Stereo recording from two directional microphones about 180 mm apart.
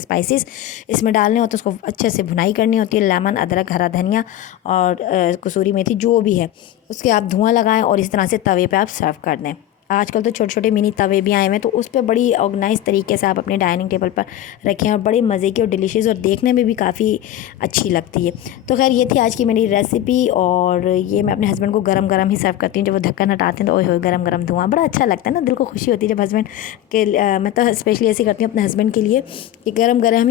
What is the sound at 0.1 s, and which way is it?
A woman's voice, 50° left (ahead or behind).